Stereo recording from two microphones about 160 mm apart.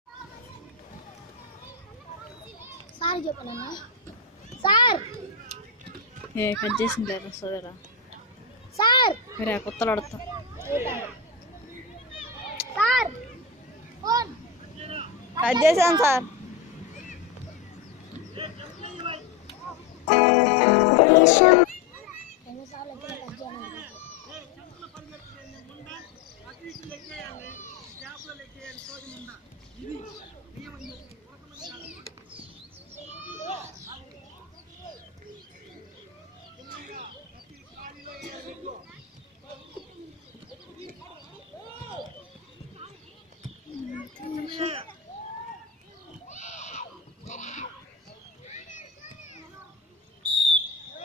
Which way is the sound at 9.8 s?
10° left (ahead or behind).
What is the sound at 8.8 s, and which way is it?
Children playing, 30° left (ahead or behind).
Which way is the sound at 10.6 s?
15° right (ahead or behind).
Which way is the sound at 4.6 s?
30° left (ahead or behind).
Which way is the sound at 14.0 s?
25° right (ahead or behind).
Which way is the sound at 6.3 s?
15° left (ahead or behind).